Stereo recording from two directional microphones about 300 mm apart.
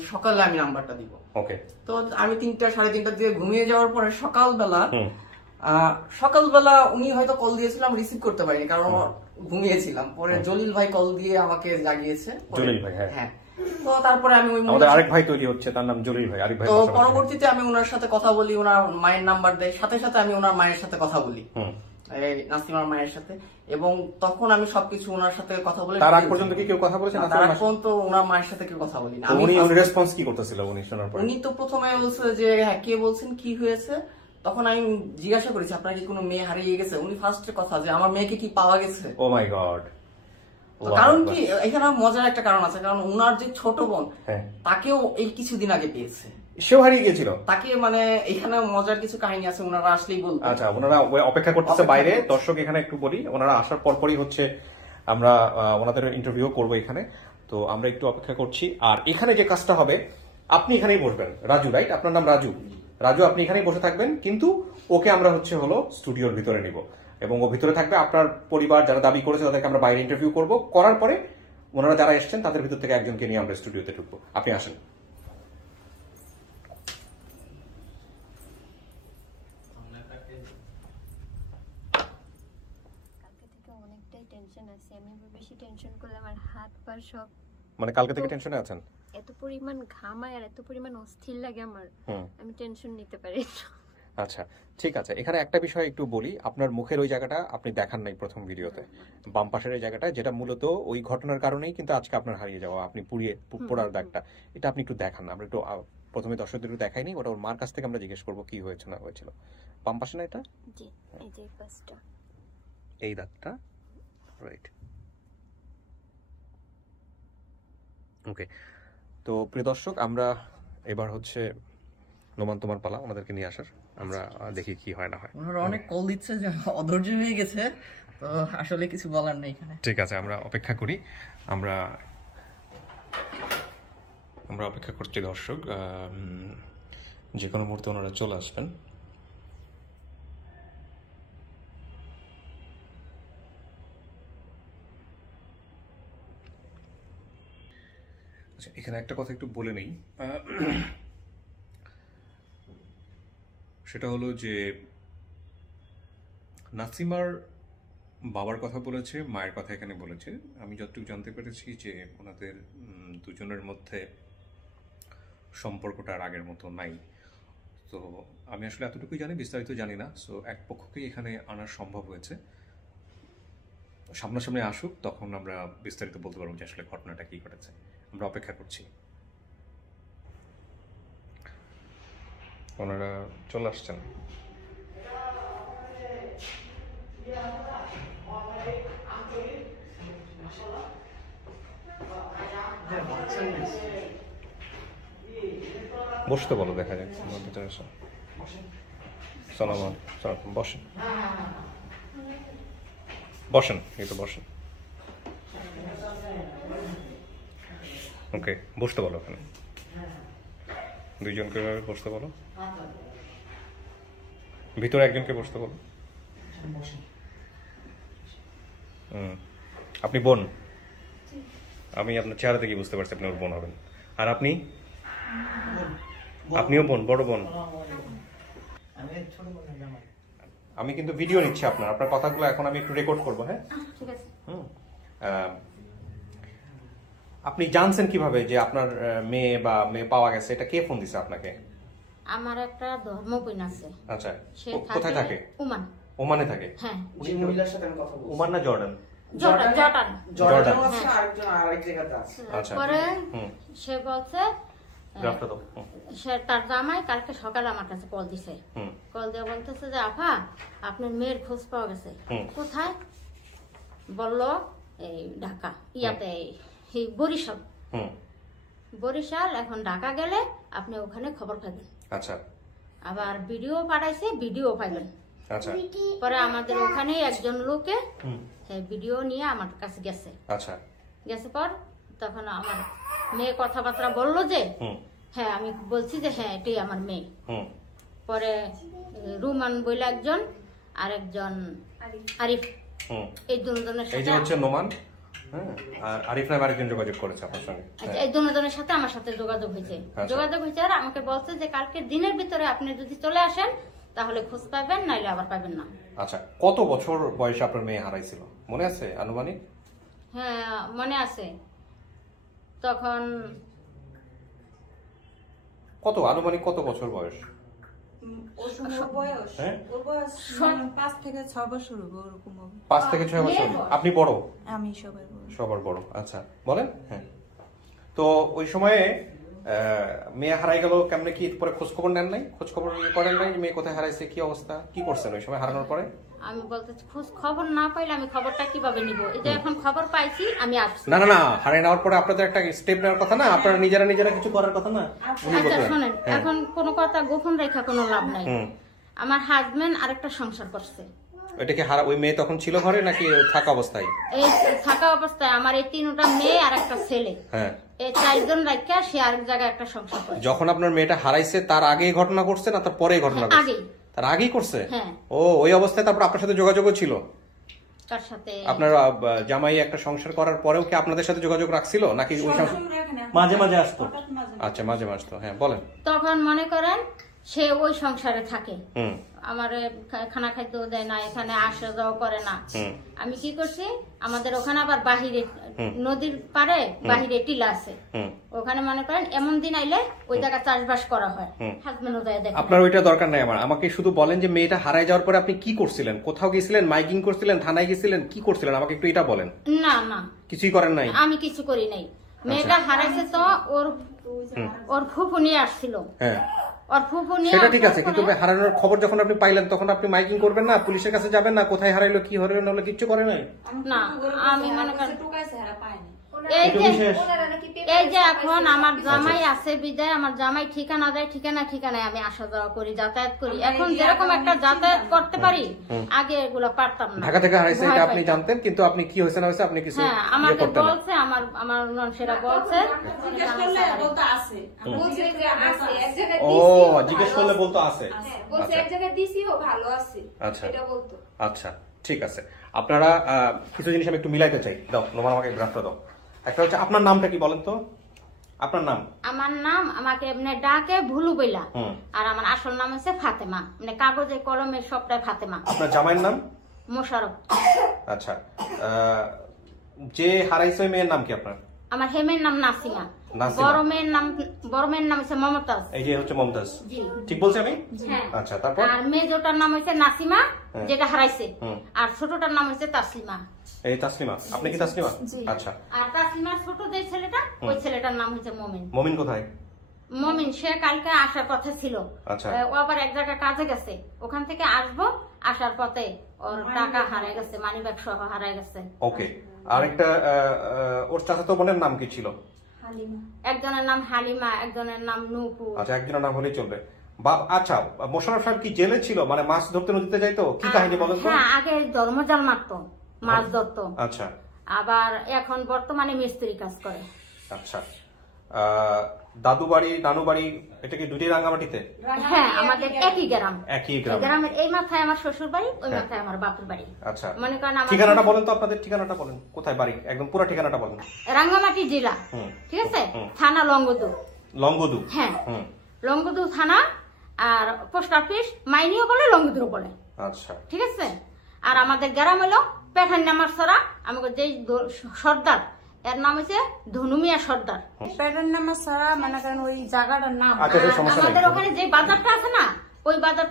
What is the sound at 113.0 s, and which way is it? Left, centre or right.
Speech, centre.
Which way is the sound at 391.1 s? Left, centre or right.
Centre.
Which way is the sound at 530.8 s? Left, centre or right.
Centre.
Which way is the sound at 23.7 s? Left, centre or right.
Centre.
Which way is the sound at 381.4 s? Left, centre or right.
Centre.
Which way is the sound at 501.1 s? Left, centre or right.
Centre.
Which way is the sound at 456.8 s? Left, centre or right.
Centre.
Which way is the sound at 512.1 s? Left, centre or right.
Centre.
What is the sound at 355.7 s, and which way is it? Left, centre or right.
A woman's voice, centre.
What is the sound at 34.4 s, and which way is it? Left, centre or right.
A woman's voice, centre.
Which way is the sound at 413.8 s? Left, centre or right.
Centre.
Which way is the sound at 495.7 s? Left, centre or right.
Centre.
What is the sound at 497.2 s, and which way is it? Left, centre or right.
A man's voice, centre.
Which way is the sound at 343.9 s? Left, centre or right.
Centre.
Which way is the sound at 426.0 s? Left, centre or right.
Centre.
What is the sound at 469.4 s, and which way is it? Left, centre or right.
A woman's voice, centre.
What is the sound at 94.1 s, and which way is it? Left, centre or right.
A man's voice, centre.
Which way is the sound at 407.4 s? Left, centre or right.
Centre.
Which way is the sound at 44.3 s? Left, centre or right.
Centre.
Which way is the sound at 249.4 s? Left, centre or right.
Centre.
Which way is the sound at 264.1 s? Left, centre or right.
Centre.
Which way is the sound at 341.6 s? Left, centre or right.
Centre.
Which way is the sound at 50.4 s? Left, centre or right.
Centre.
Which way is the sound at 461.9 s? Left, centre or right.
Centre.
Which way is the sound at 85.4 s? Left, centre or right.
Centre.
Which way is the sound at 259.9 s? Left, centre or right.
Centre.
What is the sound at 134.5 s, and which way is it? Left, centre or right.
Speech, centre.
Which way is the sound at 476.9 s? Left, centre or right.
Centre.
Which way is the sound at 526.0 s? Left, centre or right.
Centre.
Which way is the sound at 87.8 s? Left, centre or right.
Centre.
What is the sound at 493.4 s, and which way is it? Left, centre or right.
A woman's voice, centre.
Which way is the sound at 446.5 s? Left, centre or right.
Centre.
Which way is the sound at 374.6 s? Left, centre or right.
Centre.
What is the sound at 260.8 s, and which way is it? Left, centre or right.
A woman's voice, centre.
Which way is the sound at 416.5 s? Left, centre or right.
Centre.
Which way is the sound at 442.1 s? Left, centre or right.
Centre.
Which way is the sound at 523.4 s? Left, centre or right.
Centre.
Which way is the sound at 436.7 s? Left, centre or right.
Centre.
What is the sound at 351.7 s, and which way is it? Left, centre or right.
Speech, centre.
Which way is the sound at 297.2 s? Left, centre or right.
Centre.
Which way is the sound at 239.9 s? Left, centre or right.
Centre.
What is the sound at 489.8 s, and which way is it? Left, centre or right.
Speech, centre.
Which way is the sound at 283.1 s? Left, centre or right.
Right.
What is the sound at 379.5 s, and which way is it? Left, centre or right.
A woman's voice, centre.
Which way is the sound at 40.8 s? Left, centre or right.
Centre.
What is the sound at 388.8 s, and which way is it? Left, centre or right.
A woman's voice, centre.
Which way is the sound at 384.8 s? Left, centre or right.
Centre.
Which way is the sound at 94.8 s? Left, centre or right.
Centre.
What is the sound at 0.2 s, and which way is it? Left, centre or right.
Speech, centre.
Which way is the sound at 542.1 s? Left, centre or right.
Centre.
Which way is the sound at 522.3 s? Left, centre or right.
Centre.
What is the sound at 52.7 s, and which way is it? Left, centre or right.
Speech, centre.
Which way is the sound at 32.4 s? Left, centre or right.
Centre.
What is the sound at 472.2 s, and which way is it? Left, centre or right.
A woman's voice, centre.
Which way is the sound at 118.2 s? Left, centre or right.
Centre.